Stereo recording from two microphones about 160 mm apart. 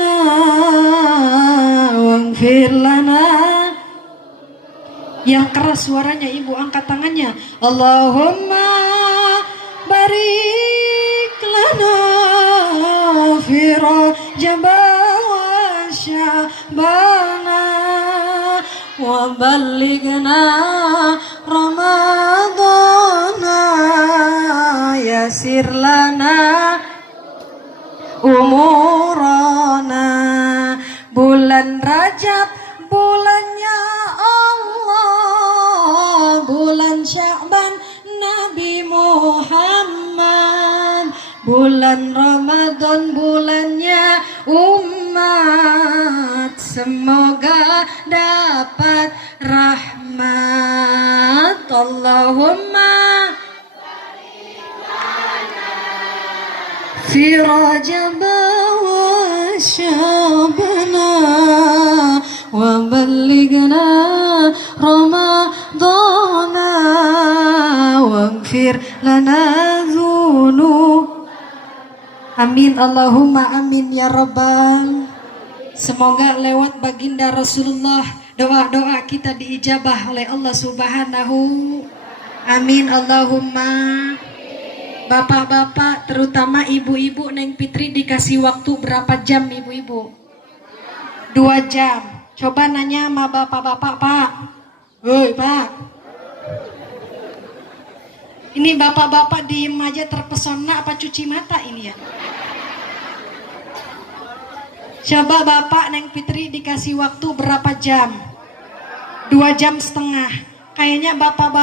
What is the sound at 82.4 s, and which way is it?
A woman's voice, 55° left (ahead or behind).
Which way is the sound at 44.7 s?
60° right (ahead or behind).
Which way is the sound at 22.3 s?
25° left (ahead or behind).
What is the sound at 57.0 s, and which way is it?
Female singing, 90° right.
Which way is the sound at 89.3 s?
80° left.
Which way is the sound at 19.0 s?
45° left (ahead or behind).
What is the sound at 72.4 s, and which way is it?
Speech, 10° left (ahead or behind).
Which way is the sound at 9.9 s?
55° left (ahead or behind).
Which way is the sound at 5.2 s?
55° left (ahead or behind).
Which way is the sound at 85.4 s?
70° left (ahead or behind).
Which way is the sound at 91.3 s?
60° left (ahead or behind).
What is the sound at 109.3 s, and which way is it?
Speech, 55° left (ahead or behind).